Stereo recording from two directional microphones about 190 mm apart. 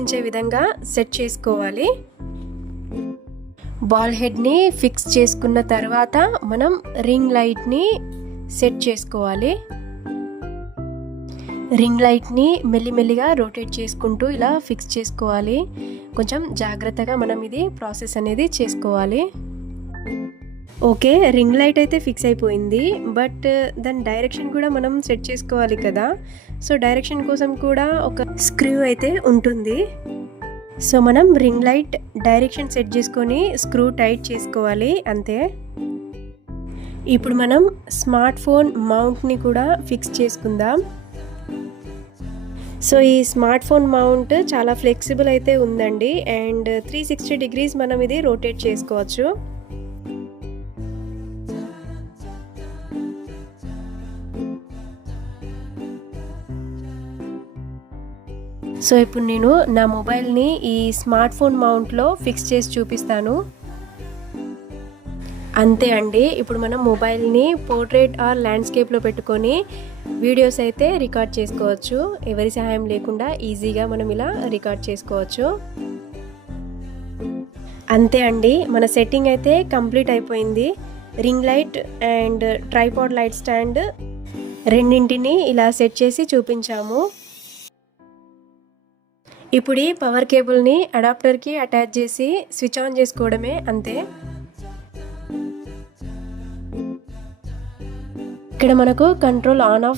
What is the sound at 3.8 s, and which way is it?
A woman's voice, 45° right (ahead or behind).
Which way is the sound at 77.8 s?
45° right (ahead or behind).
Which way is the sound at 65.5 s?
45° right (ahead or behind).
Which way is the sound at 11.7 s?
45° right (ahead or behind).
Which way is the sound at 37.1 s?
40° right (ahead or behind).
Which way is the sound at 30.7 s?
45° right (ahead or behind).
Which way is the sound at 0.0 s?
45° right (ahead or behind).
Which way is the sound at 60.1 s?
45° right (ahead or behind).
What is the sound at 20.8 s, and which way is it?
A woman's voice, 45° right (ahead or behind).